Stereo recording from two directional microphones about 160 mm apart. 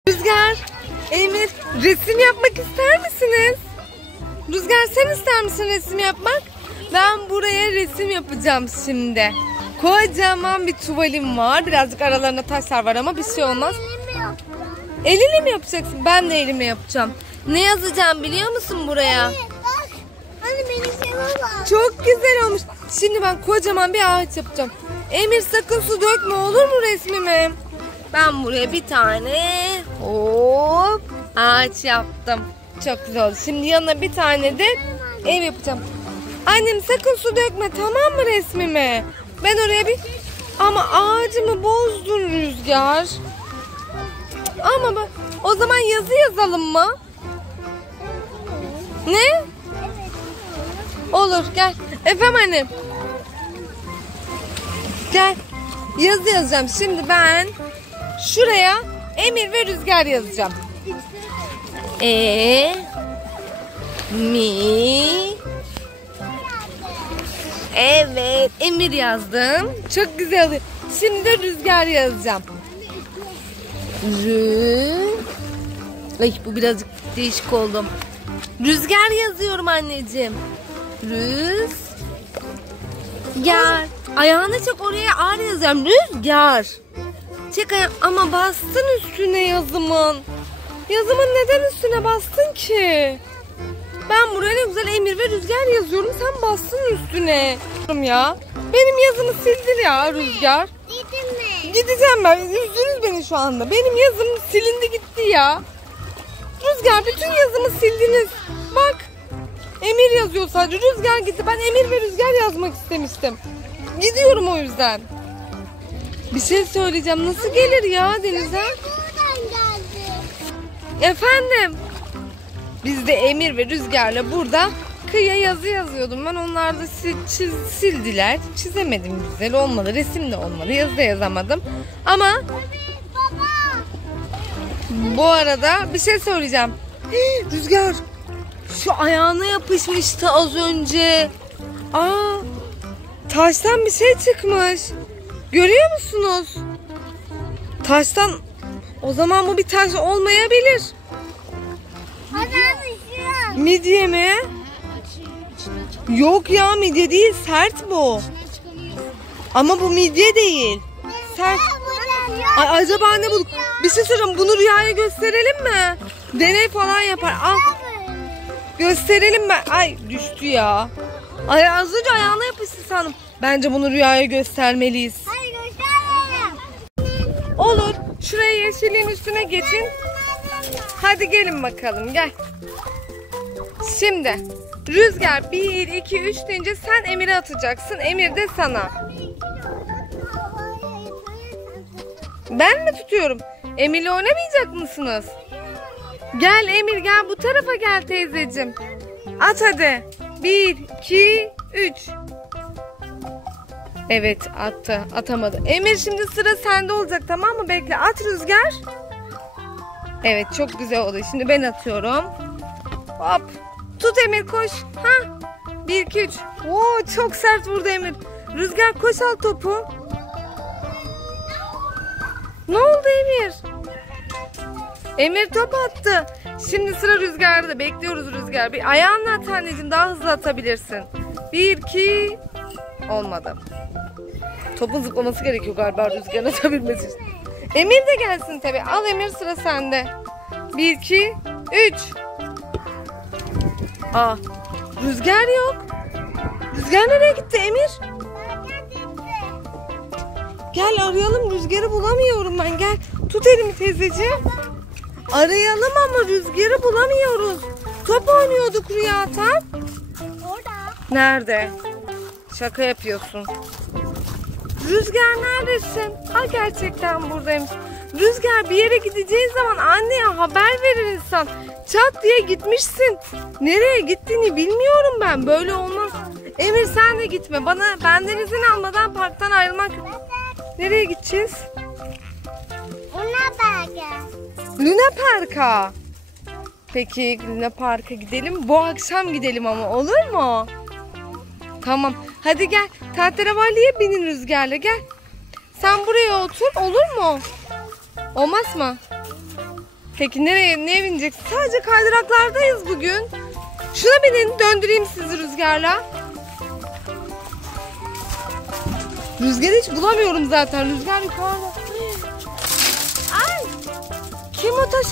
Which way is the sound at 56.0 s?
20° right (ahead or behind).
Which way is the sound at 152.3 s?
15° right (ahead or behind).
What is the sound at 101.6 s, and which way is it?
Speech, 10° right (ahead or behind).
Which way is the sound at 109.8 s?
Centre (ahead or behind).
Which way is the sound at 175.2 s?
20° right (ahead or behind).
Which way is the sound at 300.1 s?
5° right (ahead or behind).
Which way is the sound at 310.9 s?
20° right (ahead or behind).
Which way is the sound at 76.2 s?
20° right (ahead or behind).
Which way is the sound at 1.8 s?
Centre (ahead or behind).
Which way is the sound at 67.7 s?
10° right (ahead or behind).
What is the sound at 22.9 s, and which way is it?
Speech, 5° left (ahead or behind).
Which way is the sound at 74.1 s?
20° right (ahead or behind).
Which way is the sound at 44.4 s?
Centre (ahead or behind).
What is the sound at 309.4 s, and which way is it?
Speech, 25° right (ahead or behind).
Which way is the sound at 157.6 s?
10° right (ahead or behind).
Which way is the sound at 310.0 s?
5° right (ahead or behind).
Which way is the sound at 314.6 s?
15° right (ahead or behind).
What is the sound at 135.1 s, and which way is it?
Speech, centre (ahead or behind).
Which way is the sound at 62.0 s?
5° left (ahead or behind).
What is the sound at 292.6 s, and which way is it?
Speech, 5° right (ahead or behind).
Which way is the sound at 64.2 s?
5° right (ahead or behind).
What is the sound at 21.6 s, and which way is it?
Speech, 5° right (ahead or behind).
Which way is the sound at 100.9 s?
55° right (ahead or behind).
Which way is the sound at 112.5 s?
5° right (ahead or behind).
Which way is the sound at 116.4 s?
Centre (ahead or behind).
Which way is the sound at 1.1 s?
15° right (ahead or behind).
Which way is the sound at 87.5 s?
5° right (ahead or behind).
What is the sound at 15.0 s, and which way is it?
A woman's voice, 10° right (ahead or behind).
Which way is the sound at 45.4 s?
5° left (ahead or behind).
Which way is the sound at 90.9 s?
5° right (ahead or behind).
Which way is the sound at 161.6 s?
30° left (ahead or behind).